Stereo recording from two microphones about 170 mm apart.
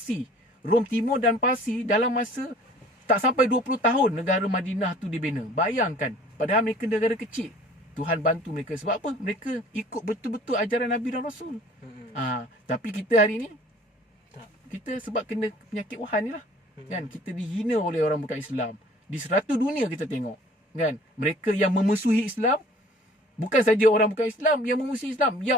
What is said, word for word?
Rom Timur dan Parsi dalam masa tak sampai dua puluh tahun negara Madinah tu dibina. Bayangkan, padahal mereka negara kecil. Tuhan bantu mereka. Sebab apa? Mereka ikut betul-betul ajaran Nabi dan Rasul. Hmm. Ha, tapi kita hari ni, tak. Kita sebab kena penyakit Wuhan ni lah. Hmm. Kan? Kita dihina oleh orang bukan Islam. Di serata dunia kita tengok. Kan? Mereka yang memusuhi Islam, bukan saja orang bukan Islam yang memusuhi Islam, yang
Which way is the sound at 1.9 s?
50° left (ahead or behind).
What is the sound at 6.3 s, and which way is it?
Speech, 50° left (ahead or behind).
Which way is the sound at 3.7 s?
50° left (ahead or behind).